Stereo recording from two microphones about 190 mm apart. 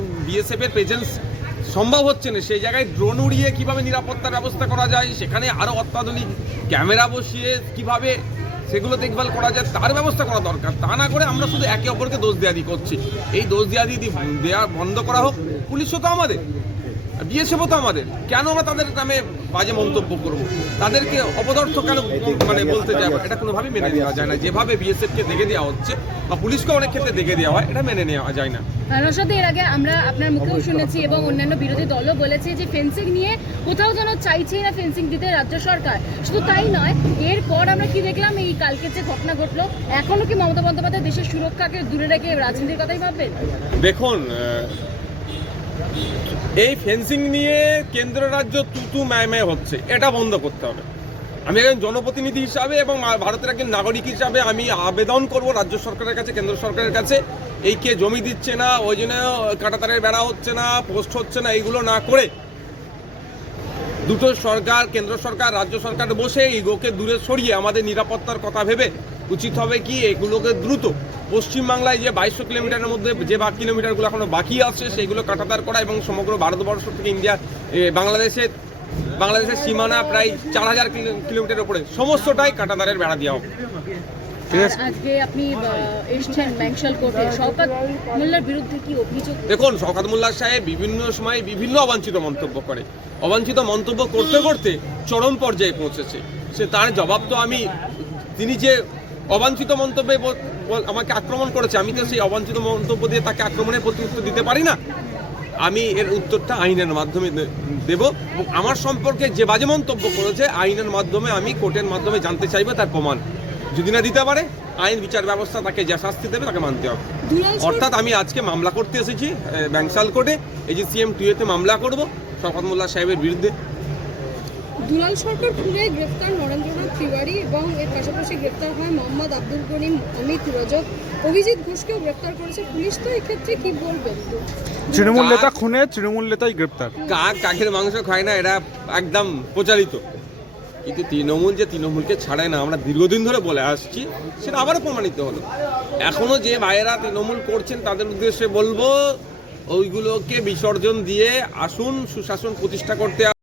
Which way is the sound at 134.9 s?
20° left (ahead or behind).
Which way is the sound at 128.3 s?
45° right (ahead or behind).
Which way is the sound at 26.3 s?
Centre (ahead or behind).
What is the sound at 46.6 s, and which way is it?
Speech, 10° left (ahead or behind).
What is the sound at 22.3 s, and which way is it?
Speech, 10° left (ahead or behind).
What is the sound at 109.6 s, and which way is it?
Speech, 5° left (ahead or behind).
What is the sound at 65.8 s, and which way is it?
Speech, 10° left (ahead or behind).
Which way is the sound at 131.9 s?
45° right (ahead or behind).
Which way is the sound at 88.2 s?
55° left (ahead or behind).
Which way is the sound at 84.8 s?
60° left (ahead or behind).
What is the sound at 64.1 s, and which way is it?
Speech, 10° left (ahead or behind).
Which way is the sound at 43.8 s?
5° left (ahead or behind).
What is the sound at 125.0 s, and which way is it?
Speech, 40° right (ahead or behind).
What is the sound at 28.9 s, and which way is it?
Speech, 60° left (ahead or behind).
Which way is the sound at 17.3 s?
10° left (ahead or behind).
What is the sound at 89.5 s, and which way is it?
A man's voice, centre (ahead or behind).